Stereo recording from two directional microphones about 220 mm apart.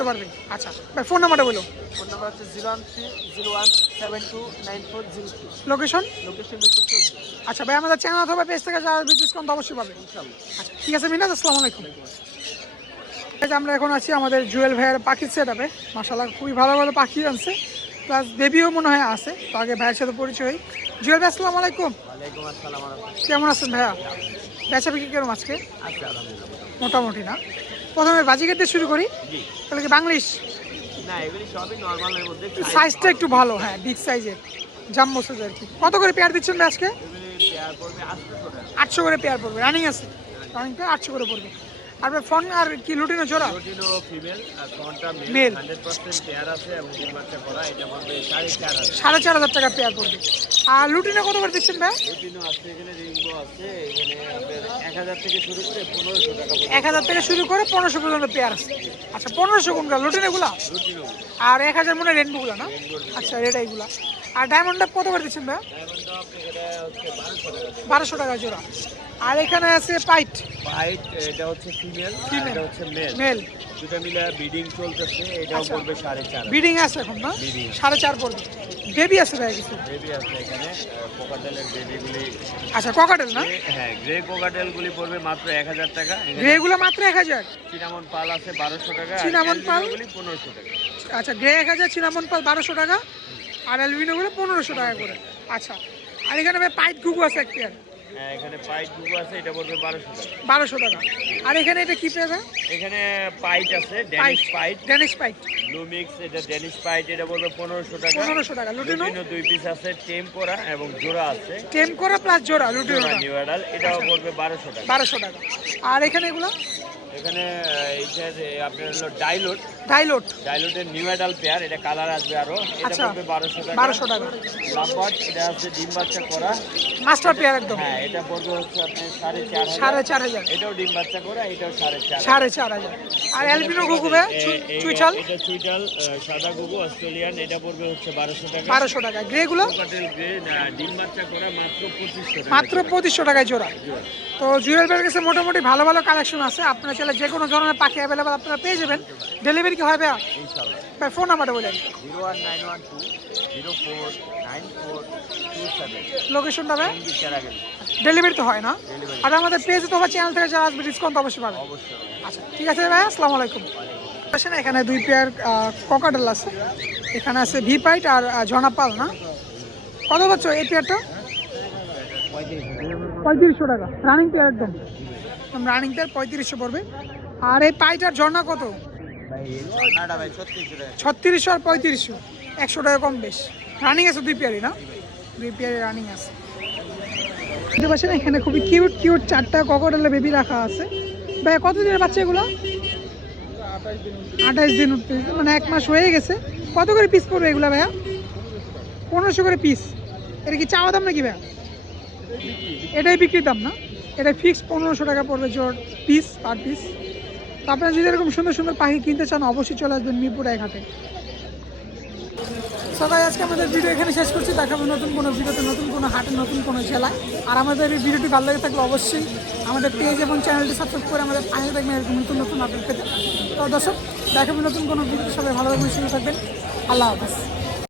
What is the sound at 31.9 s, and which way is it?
Speech, centre (ahead or behind).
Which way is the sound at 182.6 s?
10° left (ahead or behind).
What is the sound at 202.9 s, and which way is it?
Speech, 5° left (ahead or behind).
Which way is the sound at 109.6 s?
Centre (ahead or behind).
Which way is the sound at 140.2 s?
40° left (ahead or behind).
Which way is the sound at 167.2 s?
10° left (ahead or behind).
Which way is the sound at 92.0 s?
20° left (ahead or behind).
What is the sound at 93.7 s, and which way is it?
Speech, 5° left (ahead or behind).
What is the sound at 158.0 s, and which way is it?
Speech, 10° left (ahead or behind).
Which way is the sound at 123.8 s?
10° left (ahead or behind).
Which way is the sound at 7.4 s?
10° left (ahead or behind).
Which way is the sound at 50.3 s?
30° left (ahead or behind).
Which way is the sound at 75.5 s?
5° left (ahead or behind).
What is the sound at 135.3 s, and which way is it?
Speech, 35° left (ahead or behind).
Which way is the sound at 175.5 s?
10° left (ahead or behind).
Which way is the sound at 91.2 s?
5° left (ahead or behind).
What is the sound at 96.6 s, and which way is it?
A man's voice, 20° left (ahead or behind).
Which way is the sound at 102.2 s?
20° left (ahead or behind).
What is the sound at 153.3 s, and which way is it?
Speech, 50° left (ahead or behind).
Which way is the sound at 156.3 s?
5° left (ahead or behind).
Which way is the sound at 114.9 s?
5° left (ahead or behind).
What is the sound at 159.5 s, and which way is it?
Speech, 10° left (ahead or behind).